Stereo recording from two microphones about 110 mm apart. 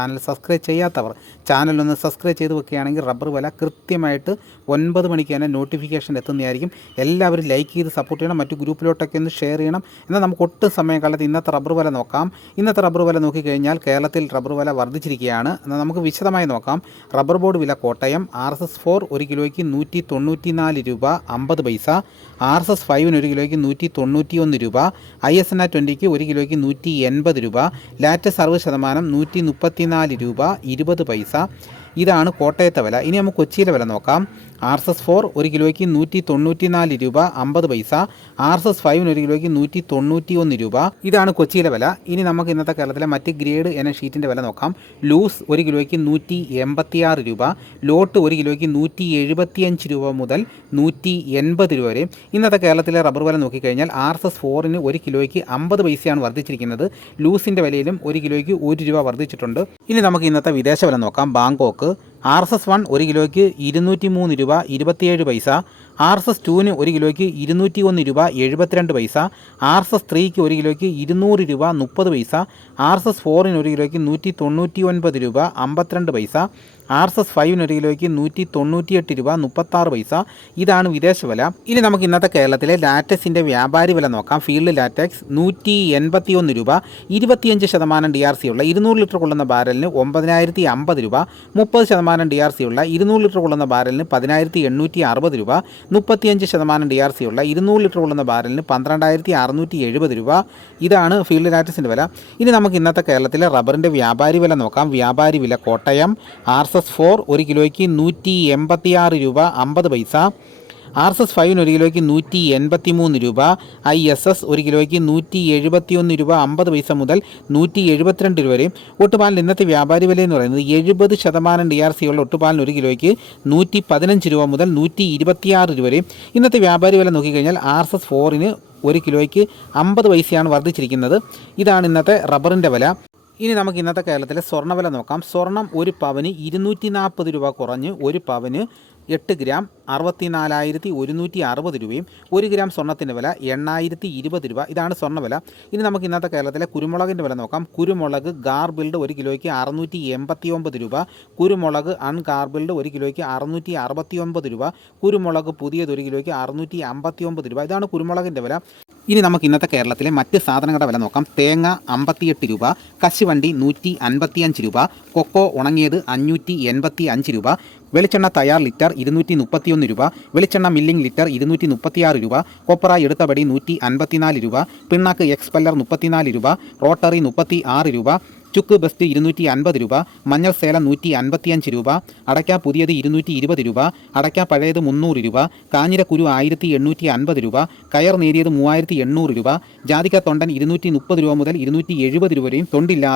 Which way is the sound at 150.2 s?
30° left (ahead or behind).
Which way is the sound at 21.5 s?
35° left (ahead or behind).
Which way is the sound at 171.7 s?
30° left (ahead or behind).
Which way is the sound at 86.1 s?
25° left (ahead or behind).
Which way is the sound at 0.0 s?
25° left (ahead or behind).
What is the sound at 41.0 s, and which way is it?
Speech, 25° left (ahead or behind).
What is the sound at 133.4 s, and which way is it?
Speech, 15° left (ahead or behind).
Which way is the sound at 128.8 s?
55° left (ahead or behind).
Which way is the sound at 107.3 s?
50° left (ahead or behind).